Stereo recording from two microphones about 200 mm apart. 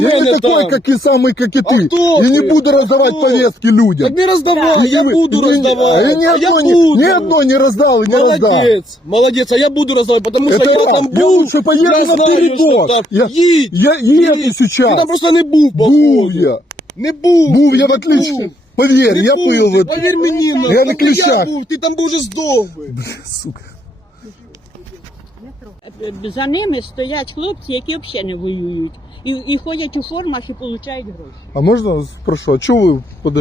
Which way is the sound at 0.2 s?
65° left (ahead or behind).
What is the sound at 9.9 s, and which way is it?
Speech, 25° left (ahead or behind).